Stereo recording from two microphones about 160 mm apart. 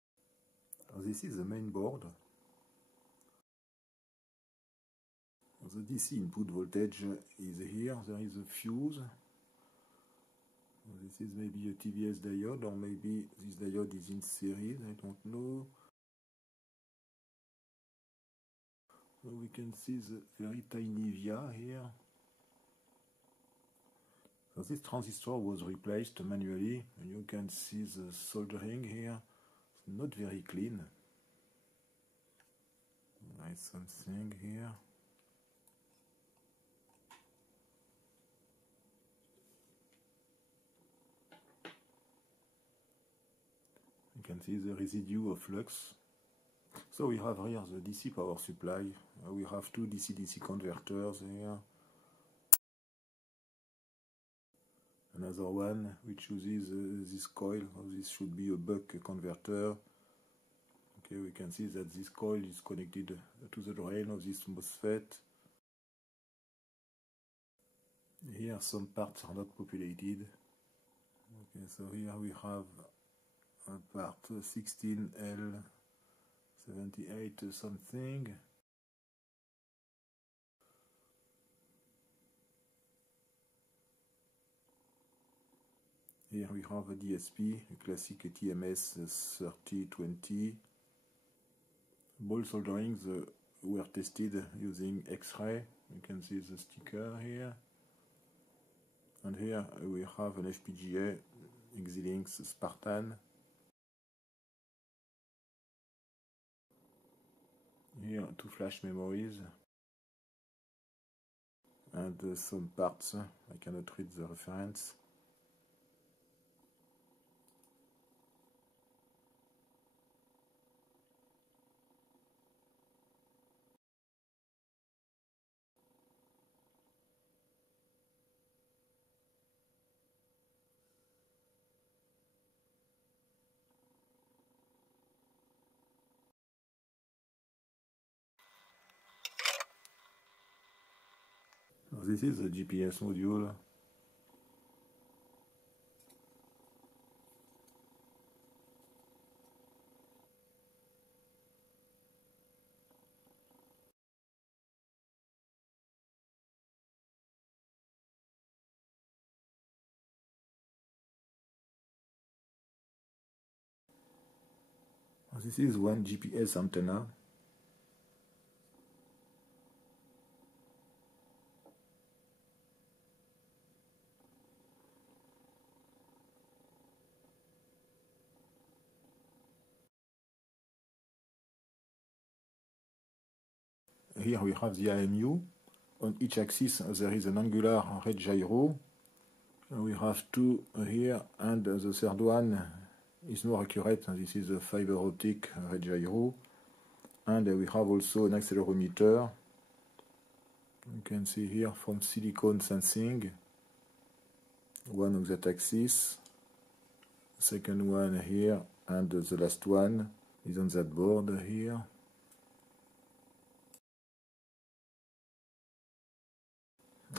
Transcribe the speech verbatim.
So this is the main board. The D C input voltage is here. There is a fuse. This is maybe a T V S diode, or maybe this diode is in series, I don't know. So we can see the very tiny via here. So this transistor was replaced manually, and you can see the soldering here. It's not very clean. There is something here. You can see the residue of flux. So we have here the D C power supply. We have two D C D C converters here. Another one which uses uh, this coil. Oh, this should be a buck converter. Okay, we can see that this coil is connected to the drain of this MOSFET. Here some parts are not populated. Okay, so here we have a part sixteen L seventy-eight something. Here we have a D S P, a classic T M S thirty twenty. Ball solderings uh, were tested using X-ray. You can see the sticker here. And here we have an F P G A Xilinx Spartan. Here two flash memories. And uh, some parts. I cannot read the reference. This is the G P S module. This is one G P S antenna. Here we have the I M U. On each axis there is an angular rate gyro. We have two here, and the third one is more accurate. This is a fiber optic rate gyro. And we have also an accelerometer. You can see here from silicon sensing. One on that axis. Second one here, and the last one is on that board here.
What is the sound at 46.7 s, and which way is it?
Speech, 15° left (ahead or behind).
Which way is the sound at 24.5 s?
15° left (ahead or behind).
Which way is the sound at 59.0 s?
15° left (ahead or behind).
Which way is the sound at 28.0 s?
25° left (ahead or behind).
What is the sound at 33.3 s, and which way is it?
Speech, 15° left (ahead or behind).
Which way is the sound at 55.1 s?
15° left (ahead or behind).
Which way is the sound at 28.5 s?
15° left (ahead or behind).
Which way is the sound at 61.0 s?
15° left (ahead or behind).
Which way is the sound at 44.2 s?
15° left (ahead or behind).